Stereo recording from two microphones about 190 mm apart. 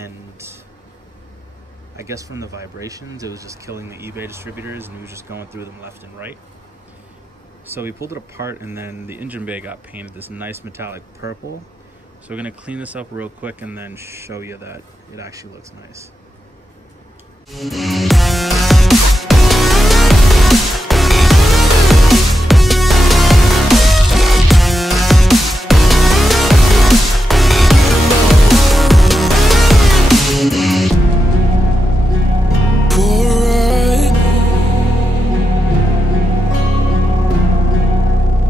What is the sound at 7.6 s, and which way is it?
Speech, 10° right (ahead or behind).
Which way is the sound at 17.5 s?
Centre (ahead or behind).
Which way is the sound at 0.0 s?
15° right (ahead or behind).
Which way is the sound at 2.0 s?
15° right (ahead or behind).